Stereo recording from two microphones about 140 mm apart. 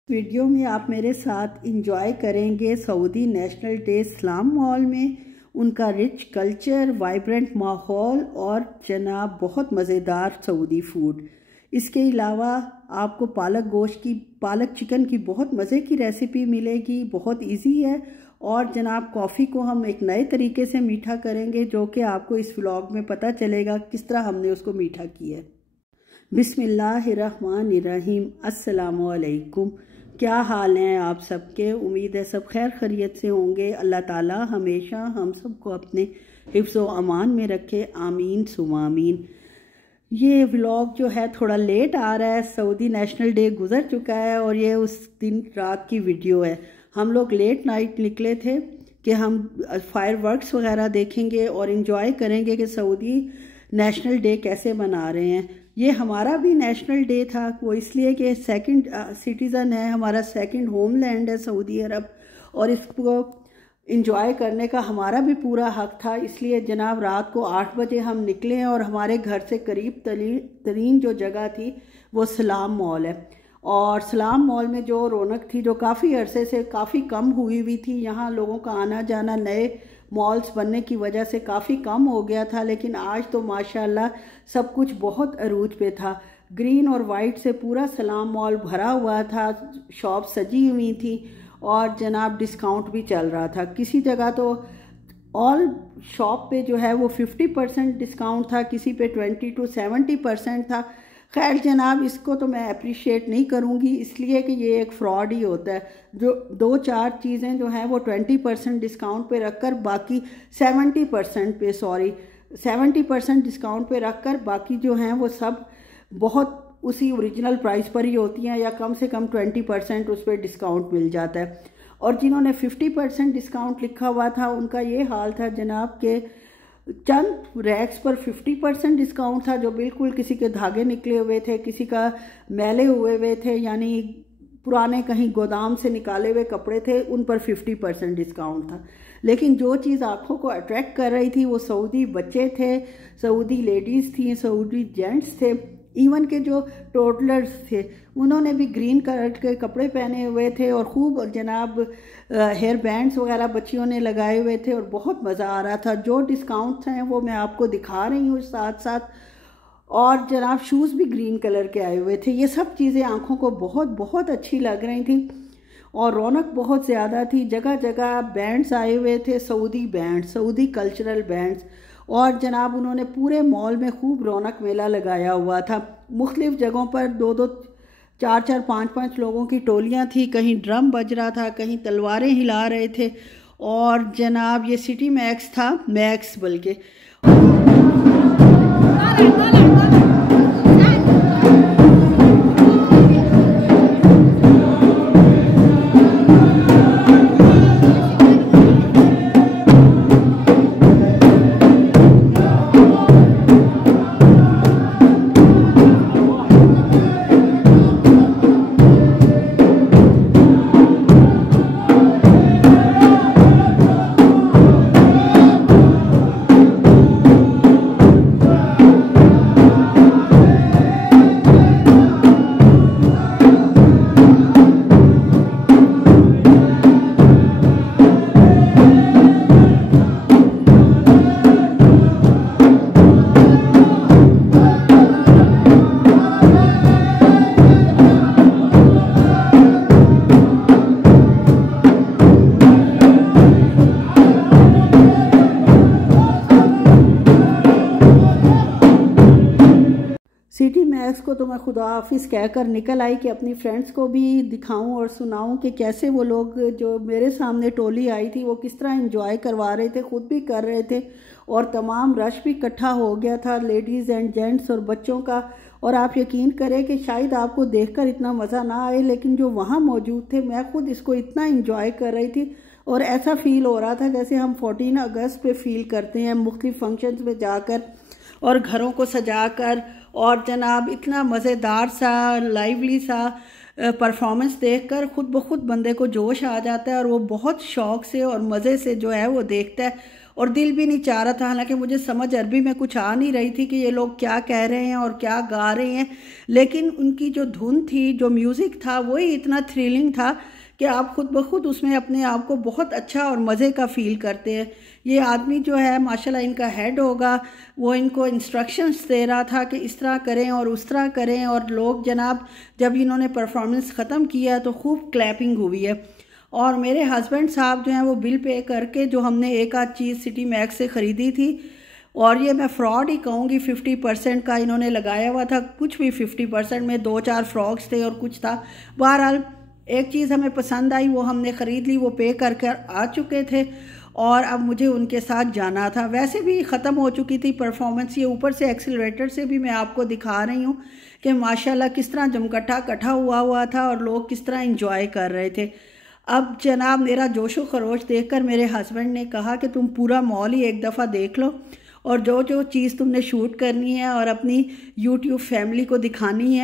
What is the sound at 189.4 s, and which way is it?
Speech, 40° left (ahead or behind).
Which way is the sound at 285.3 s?
5° left (ahead or behind).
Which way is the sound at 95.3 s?
10° left (ahead or behind).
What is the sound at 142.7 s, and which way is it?
A woman's voice, 5° left (ahead or behind).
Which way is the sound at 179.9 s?
Centre (ahead or behind).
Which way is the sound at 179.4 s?
20° left (ahead or behind).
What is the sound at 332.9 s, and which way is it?
Speech, 10° left (ahead or behind).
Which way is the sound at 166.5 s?
10° left (ahead or behind).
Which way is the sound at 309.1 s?
5° left (ahead or behind).